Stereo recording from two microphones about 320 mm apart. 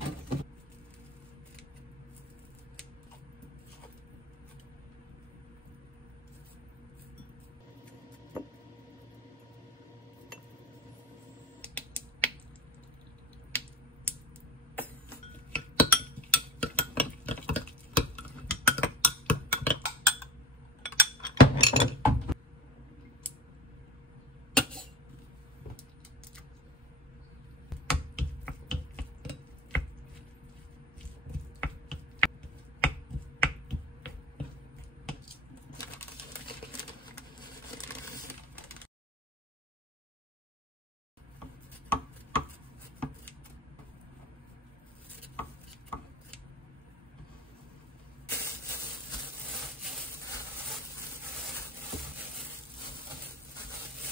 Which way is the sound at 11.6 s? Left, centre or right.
Centre.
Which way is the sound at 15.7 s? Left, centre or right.
Centre.